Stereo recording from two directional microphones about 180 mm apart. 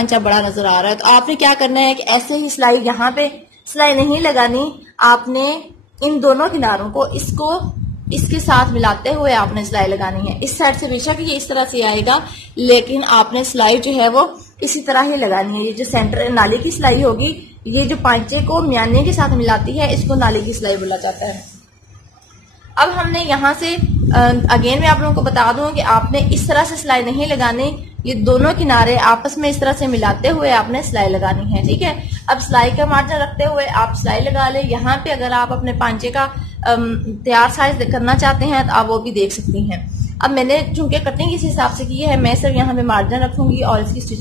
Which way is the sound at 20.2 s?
15° left (ahead or behind).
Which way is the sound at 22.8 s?
5° right (ahead or behind).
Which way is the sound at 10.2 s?
20° left (ahead or behind).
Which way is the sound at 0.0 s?
40° left (ahead or behind).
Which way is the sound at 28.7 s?
10° left (ahead or behind).